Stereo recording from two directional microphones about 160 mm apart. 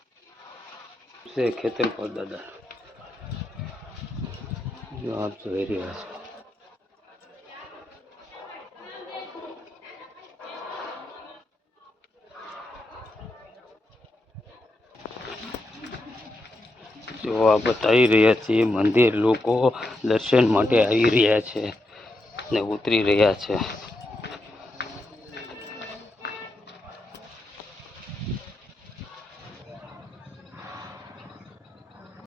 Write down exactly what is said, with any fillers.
से खेतर पर दादा जो आप જોઈ રહ્યા છો जो आप बताई રહ્યા છે મંદિર લોકો દર્શન માટે આવી રહ્યા છે ને ઉતરી રહ્યા છે।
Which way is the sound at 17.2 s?
Centre (ahead or behind).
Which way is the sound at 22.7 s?
5° left (ahead or behind).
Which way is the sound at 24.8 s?
90° left.